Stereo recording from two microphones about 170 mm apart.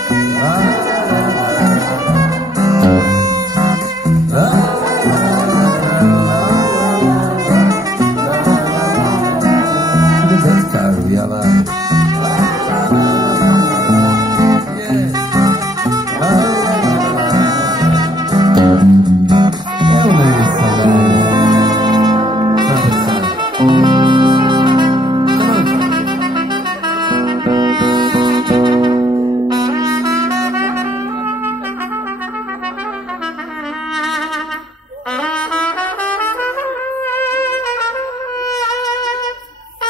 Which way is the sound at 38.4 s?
20° left (ahead or behind).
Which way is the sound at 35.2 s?
5° left (ahead or behind).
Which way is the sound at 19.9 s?
25° right (ahead or behind).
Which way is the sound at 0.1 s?
20° right (ahead or behind).